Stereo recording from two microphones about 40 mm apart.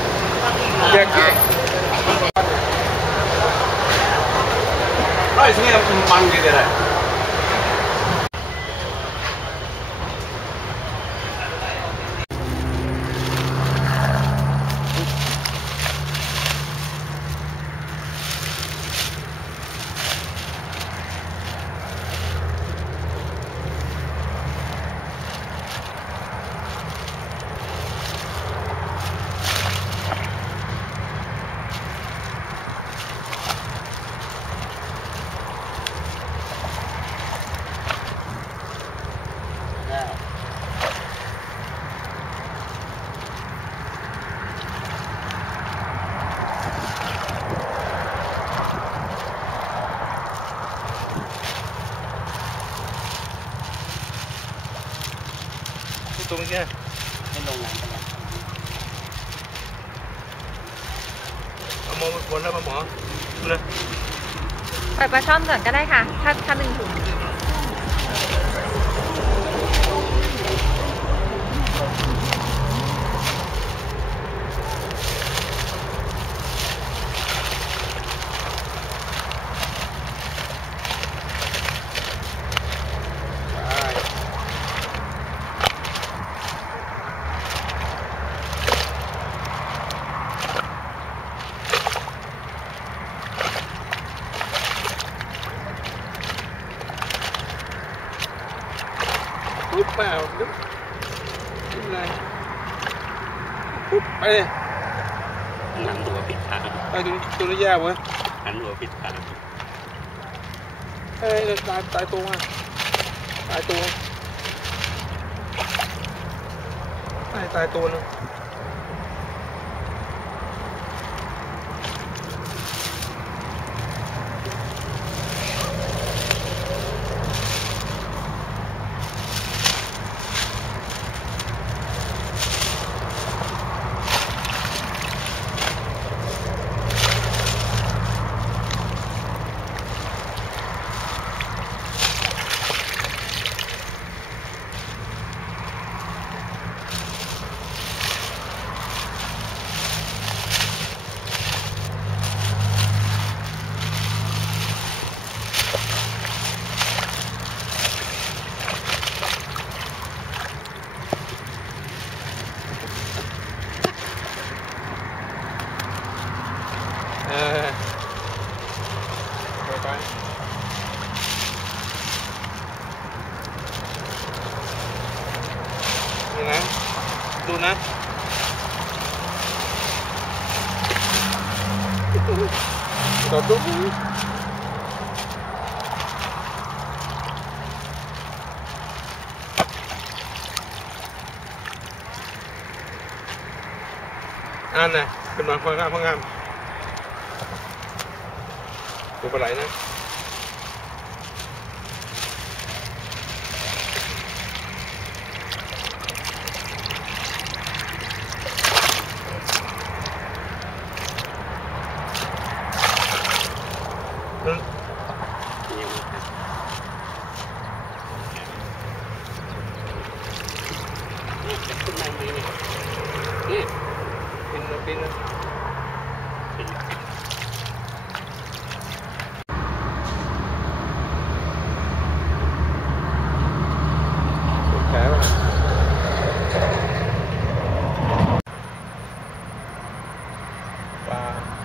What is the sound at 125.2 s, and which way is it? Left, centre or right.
Vehicle, left.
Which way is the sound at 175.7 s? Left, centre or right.
Left.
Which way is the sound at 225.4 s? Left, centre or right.
Left.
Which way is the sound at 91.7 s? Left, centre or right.
Centre.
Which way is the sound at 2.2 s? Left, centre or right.
Centre.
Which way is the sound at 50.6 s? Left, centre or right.
Centre.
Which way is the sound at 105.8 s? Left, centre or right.
Left.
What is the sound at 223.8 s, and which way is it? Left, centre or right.
Vehicle, centre.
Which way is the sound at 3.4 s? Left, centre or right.
Centre.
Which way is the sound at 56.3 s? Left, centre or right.
Centre.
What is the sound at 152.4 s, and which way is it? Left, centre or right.
Vehicle, left.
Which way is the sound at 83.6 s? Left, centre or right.
Centre.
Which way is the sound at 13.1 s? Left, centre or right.
Centre.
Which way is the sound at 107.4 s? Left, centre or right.
Centre.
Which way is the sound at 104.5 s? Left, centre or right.
Right.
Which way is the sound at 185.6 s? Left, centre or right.
Centre.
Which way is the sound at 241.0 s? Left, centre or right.
Right.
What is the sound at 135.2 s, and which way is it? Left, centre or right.
Boat, left.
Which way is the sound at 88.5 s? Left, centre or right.
Centre.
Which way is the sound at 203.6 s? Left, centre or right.
Left.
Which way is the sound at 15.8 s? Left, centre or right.
Centre.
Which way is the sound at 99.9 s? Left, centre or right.
Left.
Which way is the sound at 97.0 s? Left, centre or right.
Centre.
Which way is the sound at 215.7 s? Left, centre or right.
Left.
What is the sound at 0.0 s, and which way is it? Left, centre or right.
Vehicle, right.